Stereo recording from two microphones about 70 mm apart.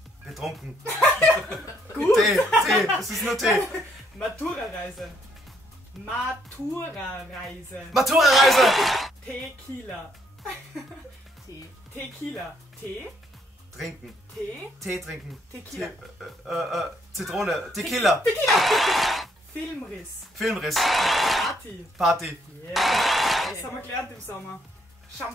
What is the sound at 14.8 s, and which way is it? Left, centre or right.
Speech, centre.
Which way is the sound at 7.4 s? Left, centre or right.
Centre.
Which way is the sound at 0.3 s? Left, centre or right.
Centre.